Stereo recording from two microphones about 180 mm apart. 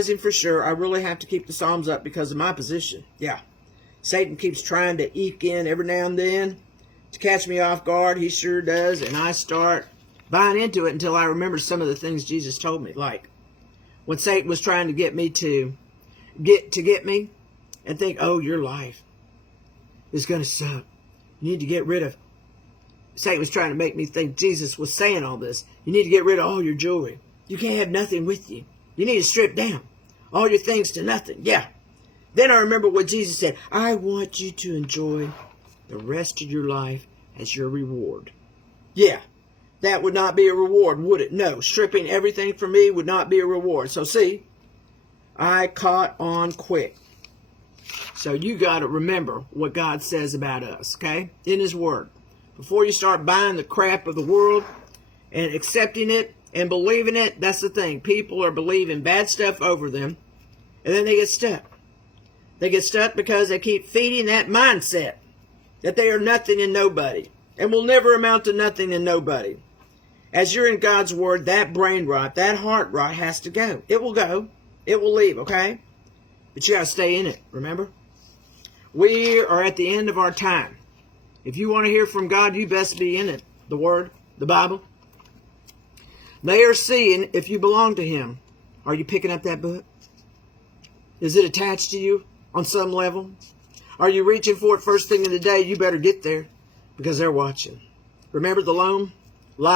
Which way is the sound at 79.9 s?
25° right (ahead or behind).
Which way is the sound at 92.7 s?
20° right (ahead or behind).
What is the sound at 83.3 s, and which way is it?
Speech, 25° right (ahead or behind).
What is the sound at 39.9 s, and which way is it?
Speech, 15° right (ahead or behind).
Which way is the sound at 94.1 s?
25° right (ahead or behind).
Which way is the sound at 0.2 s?
15° right (ahead or behind).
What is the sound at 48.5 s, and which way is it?
Speech, 20° right (ahead or behind).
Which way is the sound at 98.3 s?
25° right (ahead or behind).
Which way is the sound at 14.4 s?
25° right (ahead or behind).